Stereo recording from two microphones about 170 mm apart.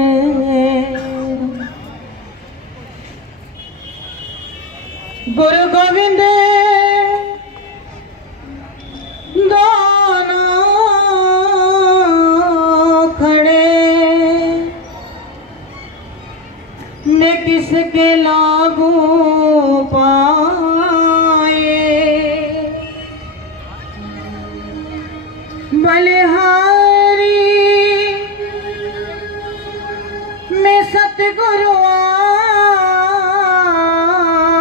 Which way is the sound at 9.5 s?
30° right (ahead or behind).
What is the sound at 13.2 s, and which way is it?
Female singing, 30° right (ahead or behind).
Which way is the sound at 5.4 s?
35° right (ahead or behind).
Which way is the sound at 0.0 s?
40° right (ahead or behind).